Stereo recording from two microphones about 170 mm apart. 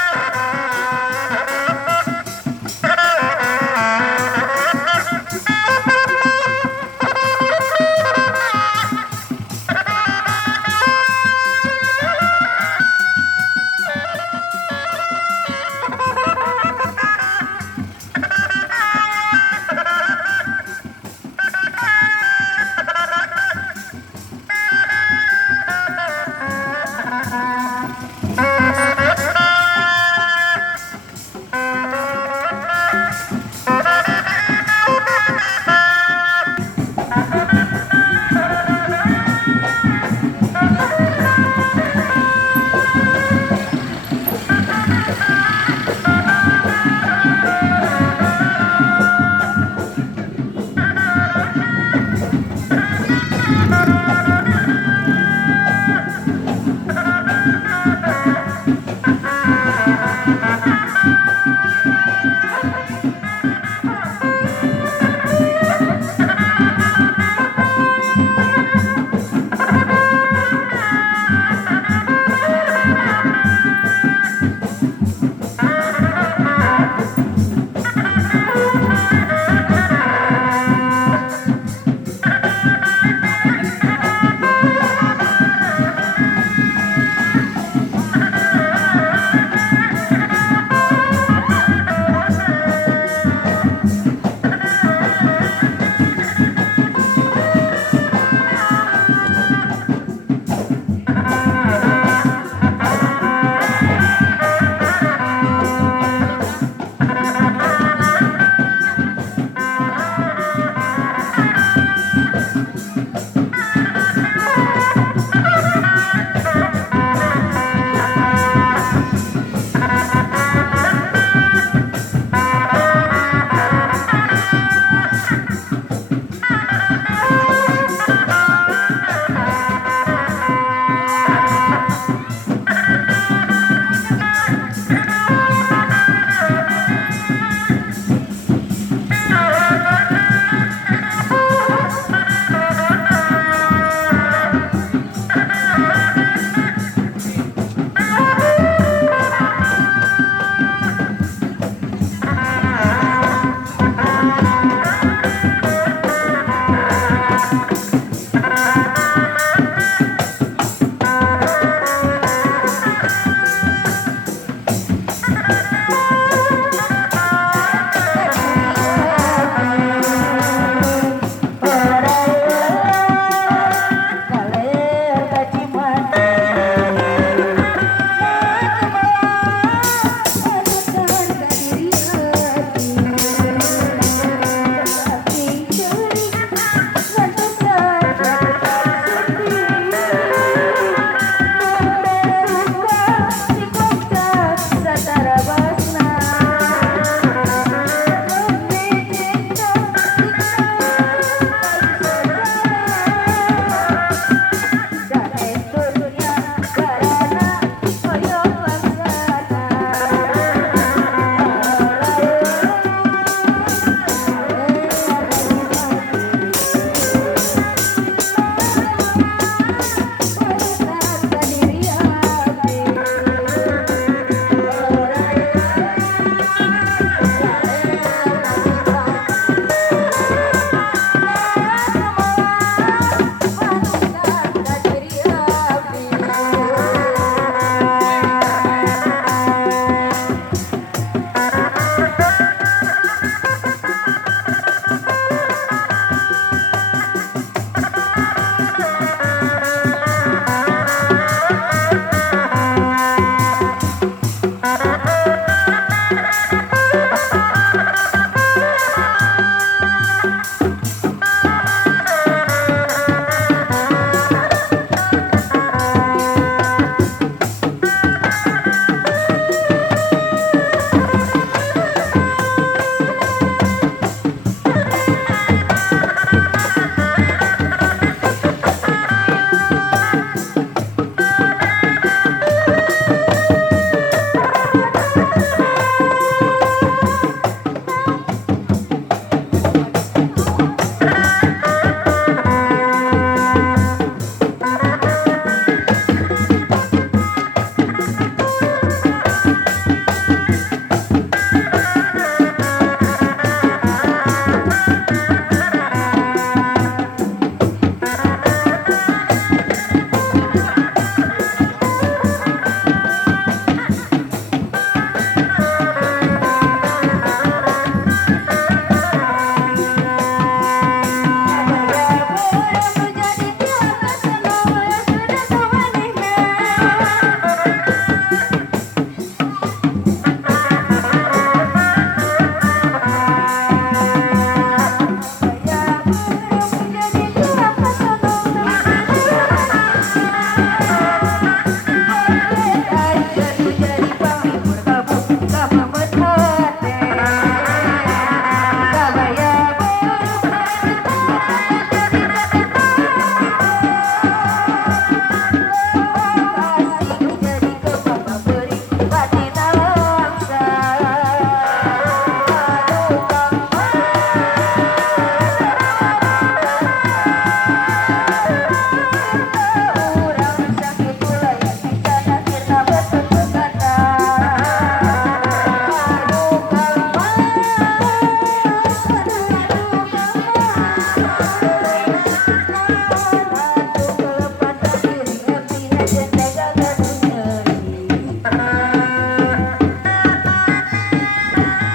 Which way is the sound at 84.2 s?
Centre (ahead or behind).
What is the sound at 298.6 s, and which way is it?
Music, 20° left (ahead or behind).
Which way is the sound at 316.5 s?
10° right (ahead or behind).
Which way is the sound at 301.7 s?
10° left (ahead or behind).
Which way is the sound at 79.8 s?
Centre (ahead or behind).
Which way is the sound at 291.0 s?
Centre (ahead or behind).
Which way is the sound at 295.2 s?
10° left (ahead or behind).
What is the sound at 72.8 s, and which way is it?
Music, centre (ahead or behind).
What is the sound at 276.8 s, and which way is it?
Music, centre (ahead or behind).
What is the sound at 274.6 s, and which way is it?
Music, 5° left (ahead or behind).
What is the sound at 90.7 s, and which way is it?
Music, centre (ahead or behind).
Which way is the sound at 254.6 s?
5° left (ahead or behind).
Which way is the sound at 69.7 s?
Centre (ahead or behind).